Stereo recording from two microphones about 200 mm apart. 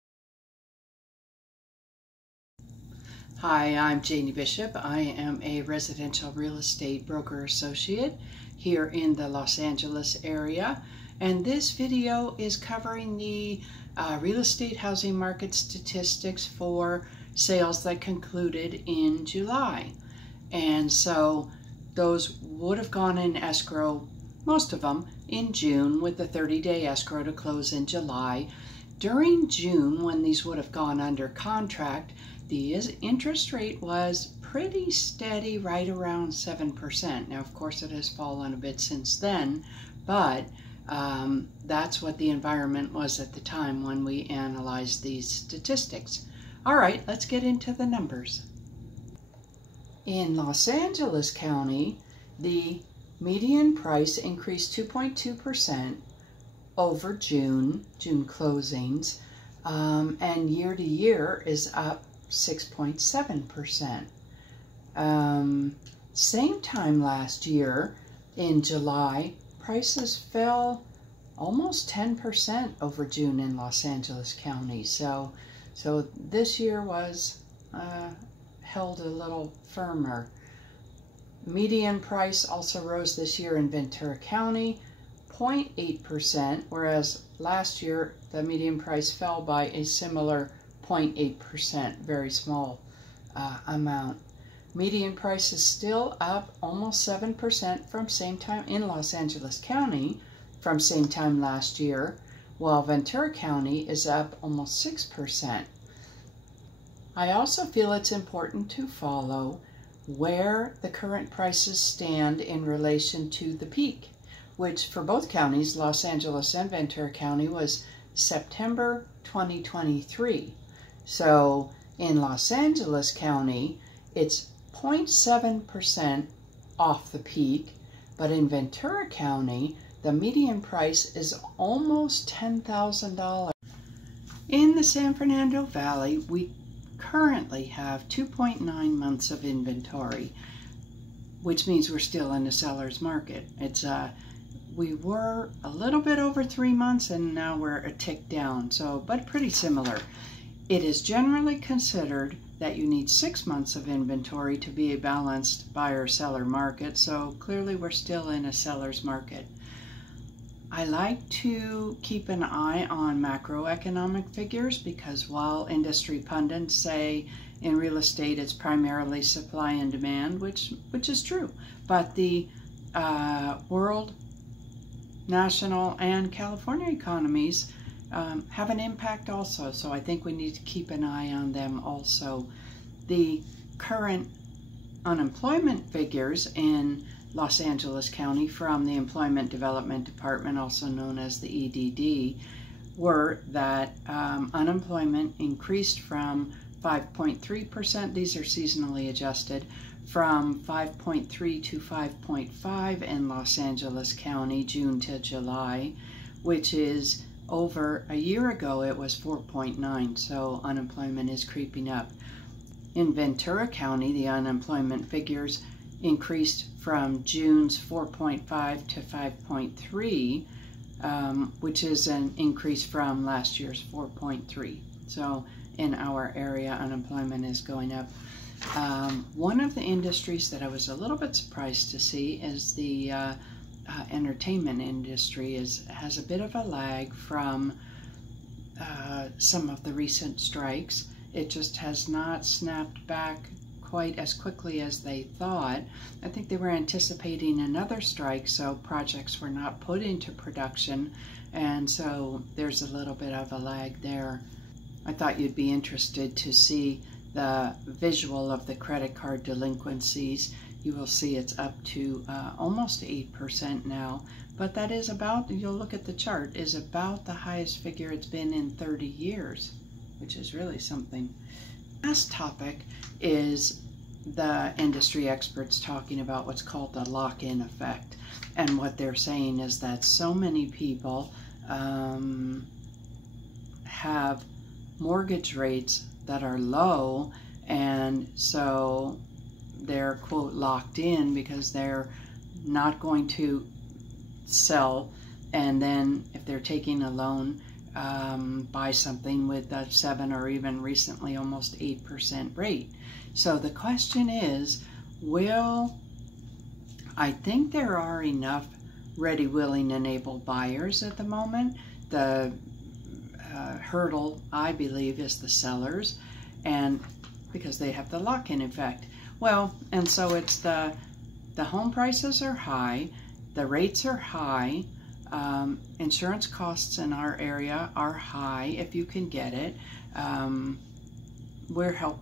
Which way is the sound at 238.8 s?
10° left (ahead or behind).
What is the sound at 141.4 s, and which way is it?
Speech, 5° left (ahead or behind).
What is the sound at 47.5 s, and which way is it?
Speech, 5° left (ahead or behind).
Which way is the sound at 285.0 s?
10° left (ahead or behind).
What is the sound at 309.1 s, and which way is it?
Speech, 5° left (ahead or behind).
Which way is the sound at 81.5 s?
20° left (ahead or behind).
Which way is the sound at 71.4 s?
20° left (ahead or behind).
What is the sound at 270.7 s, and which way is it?
Speech, 10° left (ahead or behind).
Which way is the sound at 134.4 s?
5° left (ahead or behind).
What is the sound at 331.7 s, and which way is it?
Speech, 10° left (ahead or behind).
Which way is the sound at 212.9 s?
5° left (ahead or behind).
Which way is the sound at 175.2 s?
5° left (ahead or behind).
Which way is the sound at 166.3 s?
5° left (ahead or behind).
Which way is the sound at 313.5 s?
5° left (ahead or behind).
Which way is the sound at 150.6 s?
5° left (ahead or behind).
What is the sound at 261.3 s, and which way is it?
Speech, 10° left (ahead or behind).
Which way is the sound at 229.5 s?
5° left (ahead or behind).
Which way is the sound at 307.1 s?
10° left (ahead or behind).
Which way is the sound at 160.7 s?
5° left (ahead or behind).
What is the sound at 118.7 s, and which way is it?
Speech, 20° left (ahead or behind).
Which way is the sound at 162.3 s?
5° left (ahead or behind).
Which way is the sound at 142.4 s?
5° left (ahead or behind).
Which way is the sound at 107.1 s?
20° left (ahead or behind).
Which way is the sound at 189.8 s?
5° left (ahead or behind).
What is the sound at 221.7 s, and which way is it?
Speech, 5° left (ahead or behind).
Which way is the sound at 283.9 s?
10° left (ahead or behind).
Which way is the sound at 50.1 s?
20° left (ahead or behind).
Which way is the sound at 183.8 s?
5° left (ahead or behind).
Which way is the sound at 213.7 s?
5° left (ahead or behind).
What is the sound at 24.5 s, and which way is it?
Speech, centre (ahead or behind).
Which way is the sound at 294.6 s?
10° left (ahead or behind).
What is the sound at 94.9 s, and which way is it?
Speech, 20° left (ahead or behind).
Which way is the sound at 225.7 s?
5° left (ahead or behind).